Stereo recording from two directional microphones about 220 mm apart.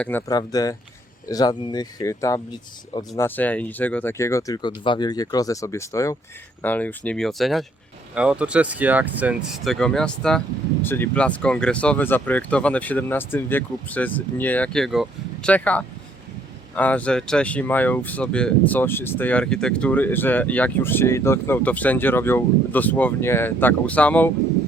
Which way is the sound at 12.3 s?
5° left (ahead or behind).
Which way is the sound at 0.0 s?
10° left (ahead or behind).